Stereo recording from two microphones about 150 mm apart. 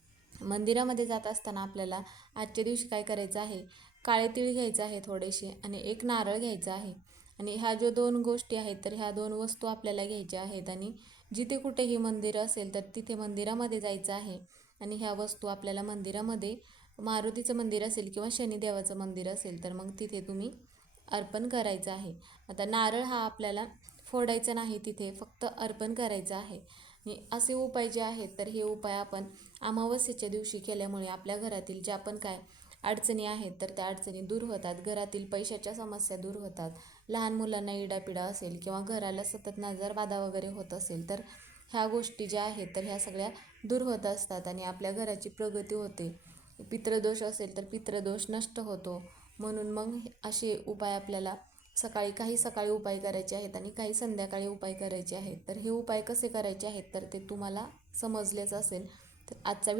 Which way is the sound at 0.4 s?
30° right (ahead or behind).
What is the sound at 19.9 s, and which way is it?
A woman's voice, 30° right (ahead or behind).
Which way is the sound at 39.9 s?
30° right (ahead or behind).